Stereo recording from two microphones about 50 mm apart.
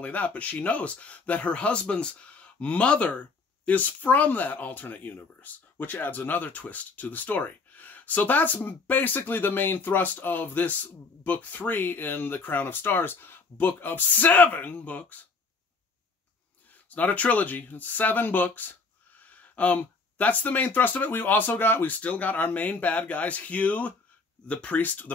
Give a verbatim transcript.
only that, but she knows that her husband's mother is from that alternate universe, which adds another twist to the story. So that's basically the main thrust of this book three in The Crown of Stars, book of seven books. It's not a trilogy, it's seven books. Um, that's the main thrust of it. We also got, we still got our main bad guys, Hugh, the priest, the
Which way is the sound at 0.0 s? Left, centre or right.
Left.